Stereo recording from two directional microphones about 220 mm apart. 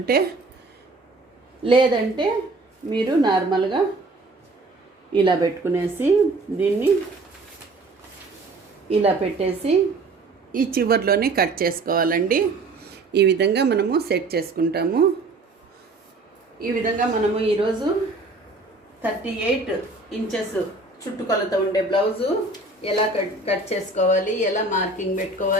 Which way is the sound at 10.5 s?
40° right (ahead or behind).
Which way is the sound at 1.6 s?
20° right (ahead or behind).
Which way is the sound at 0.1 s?
45° right (ahead or behind).